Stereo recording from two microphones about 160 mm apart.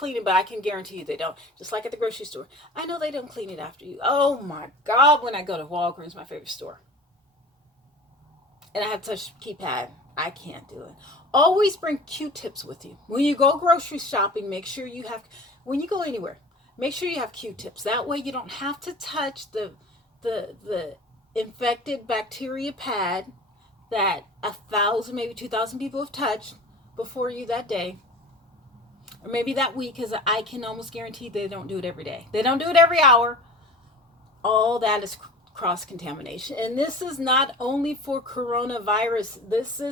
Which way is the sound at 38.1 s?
30° right (ahead or behind).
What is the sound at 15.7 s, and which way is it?
Speech, 25° right (ahead or behind).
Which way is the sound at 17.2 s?
Centre (ahead or behind).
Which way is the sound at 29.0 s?
Centre (ahead or behind).